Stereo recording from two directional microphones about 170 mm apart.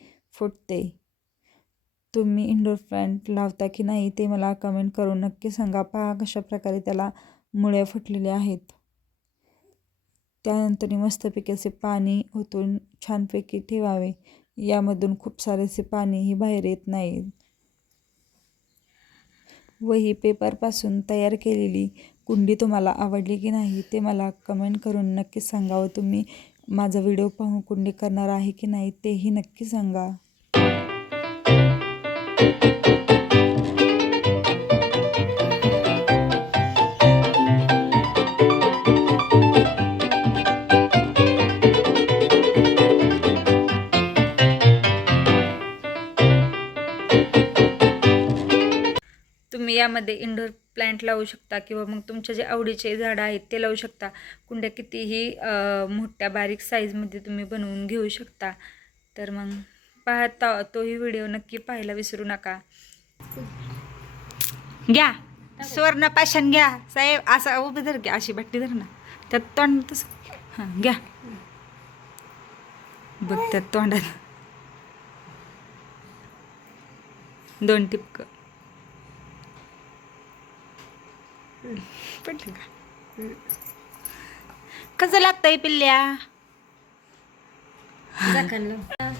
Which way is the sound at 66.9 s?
5° left (ahead or behind).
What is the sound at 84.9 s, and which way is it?
A woman's voice, 10° left (ahead or behind).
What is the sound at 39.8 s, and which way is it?
Music, 5° right (ahead or behind).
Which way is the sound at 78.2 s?
10° left (ahead or behind).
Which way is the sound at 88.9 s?
5° left (ahead or behind).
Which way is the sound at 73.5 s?
15° left (ahead or behind).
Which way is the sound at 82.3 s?
Centre (ahead or behind).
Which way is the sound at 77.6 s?
15° left (ahead or behind).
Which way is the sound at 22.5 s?
30° left (ahead or behind).